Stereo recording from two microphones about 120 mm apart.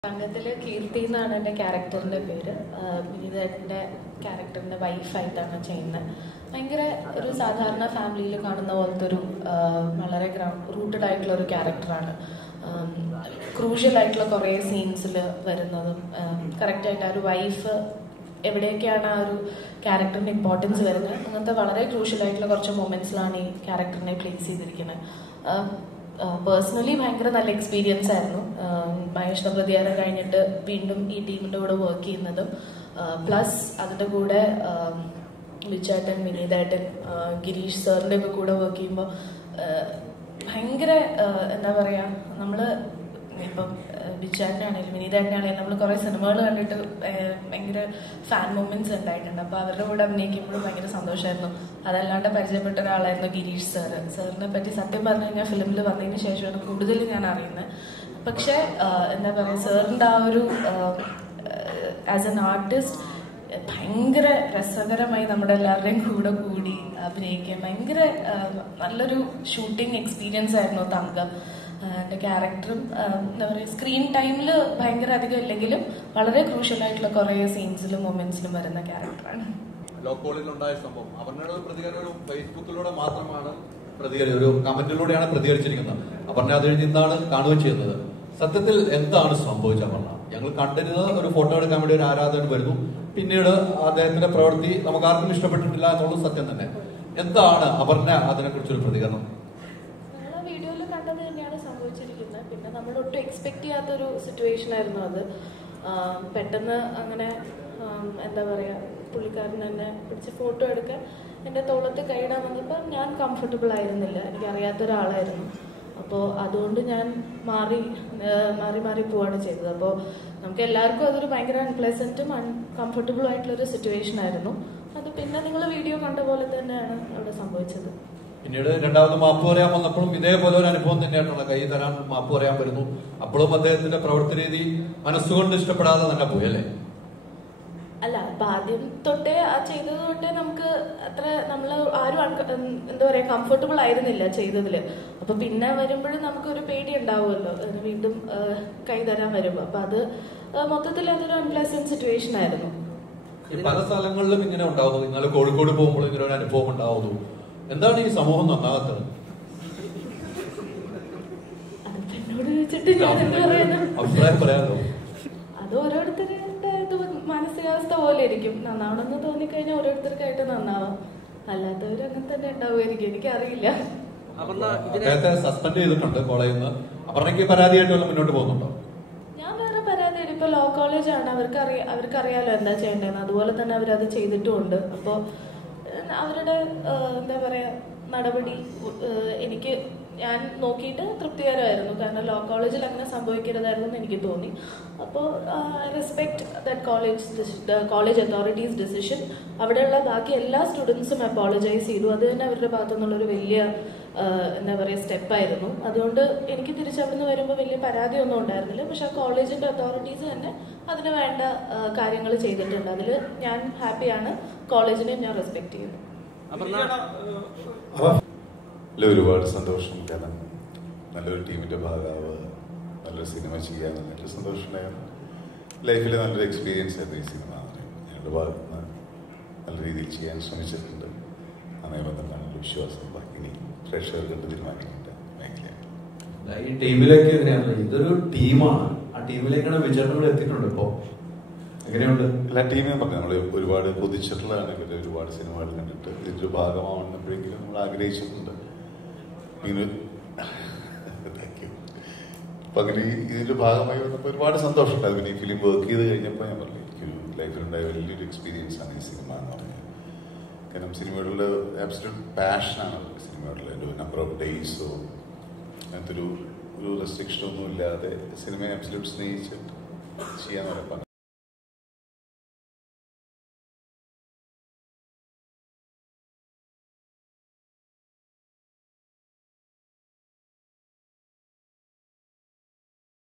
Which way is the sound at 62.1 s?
40° left (ahead or behind).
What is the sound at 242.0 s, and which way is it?
A man's voice, 40° left (ahead or behind).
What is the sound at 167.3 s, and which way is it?
A woman's voice, 40° left (ahead or behind).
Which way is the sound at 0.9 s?
40° left (ahead or behind).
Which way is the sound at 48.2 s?
40° left (ahead or behind).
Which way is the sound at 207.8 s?
40° left (ahead or behind).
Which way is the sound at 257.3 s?
40° left (ahead or behind).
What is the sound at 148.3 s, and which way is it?
A man's voice, 40° left (ahead or behind).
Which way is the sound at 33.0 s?
40° left (ahead or behind).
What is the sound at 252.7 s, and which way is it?
A man's voice, 40° left (ahead or behind).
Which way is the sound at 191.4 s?
40° left (ahead or behind).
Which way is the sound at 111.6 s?
45° left (ahead or behind).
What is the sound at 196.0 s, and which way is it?
A woman's voice, 45° left (ahead or behind).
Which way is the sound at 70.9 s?
40° left (ahead or behind).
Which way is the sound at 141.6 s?
40° left (ahead or behind).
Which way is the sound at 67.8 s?
40° left (ahead or behind).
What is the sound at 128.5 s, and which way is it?
A man's voice, 45° left (ahead or behind).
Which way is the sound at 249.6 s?
40° left (ahead or behind).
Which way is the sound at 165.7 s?
40° left (ahead or behind).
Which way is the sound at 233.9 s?
40° left (ahead or behind).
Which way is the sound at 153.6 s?
40° left (ahead or behind).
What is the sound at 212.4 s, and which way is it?
A woman's voice, 40° left (ahead or behind).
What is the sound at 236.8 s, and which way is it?
A man's voice, 35° left (ahead or behind).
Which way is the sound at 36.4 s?
40° left (ahead or behind).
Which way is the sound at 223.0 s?
40° left (ahead or behind).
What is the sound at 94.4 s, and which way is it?
A man's voice, 40° left (ahead or behind).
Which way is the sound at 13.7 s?
40° left (ahead or behind).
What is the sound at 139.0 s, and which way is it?
A woman's voice, 40° left (ahead or behind).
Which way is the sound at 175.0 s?
40° left (ahead or behind).